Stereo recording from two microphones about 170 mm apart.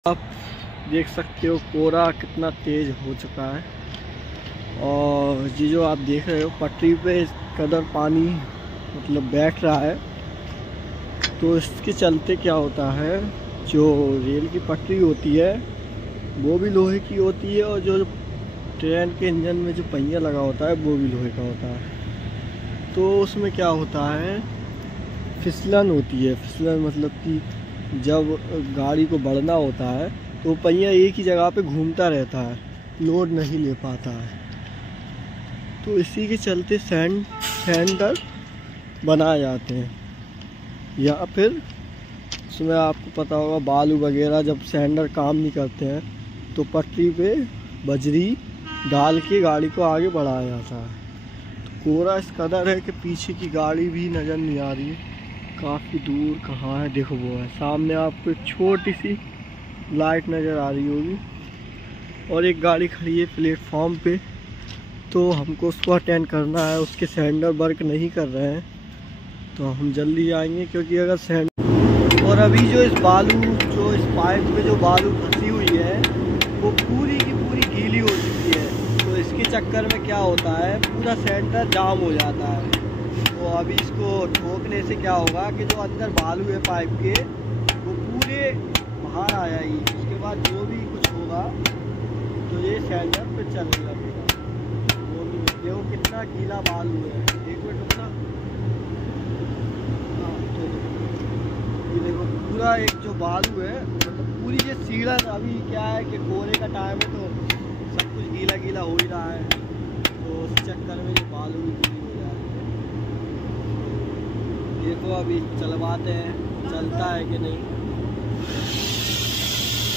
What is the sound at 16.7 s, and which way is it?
Speech, 10° left (ahead or behind).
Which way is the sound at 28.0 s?
15° left (ahead or behind).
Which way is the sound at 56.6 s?
Centre (ahead or behind).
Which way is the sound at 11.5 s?
15° left (ahead or behind).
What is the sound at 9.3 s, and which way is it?
Speech, 10° left (ahead or behind).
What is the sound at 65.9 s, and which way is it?
Speech, 20° left (ahead or behind).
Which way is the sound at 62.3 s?
5° left (ahead or behind).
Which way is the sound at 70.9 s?
20° left (ahead or behind).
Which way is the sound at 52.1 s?
Centre (ahead or behind).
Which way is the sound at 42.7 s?
20° left (ahead or behind).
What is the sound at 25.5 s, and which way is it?
Speech, 25° left (ahead or behind).